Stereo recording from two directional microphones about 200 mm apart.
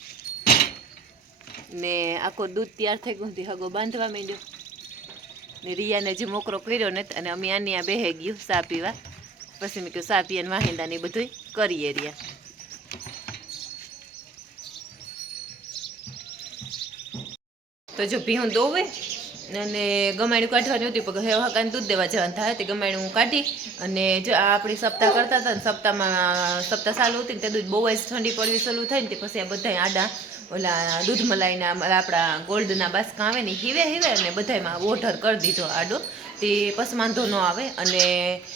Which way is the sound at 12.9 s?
50° left (ahead or behind).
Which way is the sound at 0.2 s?
50° left (ahead or behind).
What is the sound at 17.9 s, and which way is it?
Speech, centre (ahead or behind).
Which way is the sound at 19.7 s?
5° right (ahead or behind).